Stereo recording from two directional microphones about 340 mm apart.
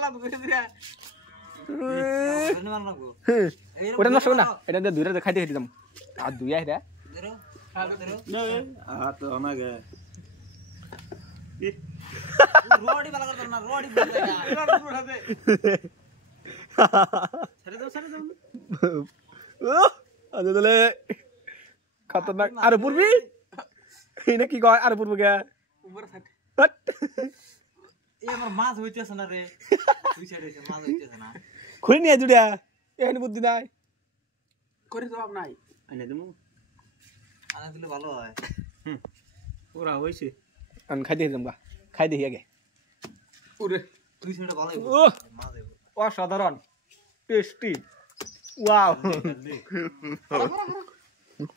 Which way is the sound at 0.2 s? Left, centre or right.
Centre.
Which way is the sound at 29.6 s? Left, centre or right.
Centre.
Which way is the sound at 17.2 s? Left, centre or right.
Centre.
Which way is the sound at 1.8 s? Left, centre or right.
Centre.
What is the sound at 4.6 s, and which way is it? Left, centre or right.
Speech, centre.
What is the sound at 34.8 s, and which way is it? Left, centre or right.
A man's voice, centre.